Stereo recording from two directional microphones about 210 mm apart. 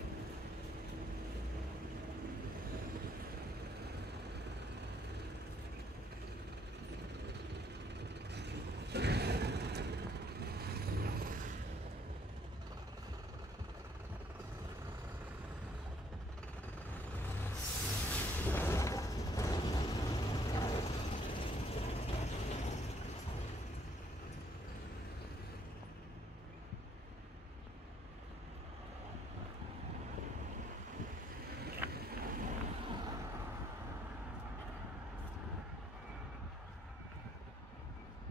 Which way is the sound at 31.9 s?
45° right (ahead or behind).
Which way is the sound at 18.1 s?
10° left (ahead or behind).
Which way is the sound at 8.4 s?
55° right (ahead or behind).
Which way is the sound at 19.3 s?
15° left (ahead or behind).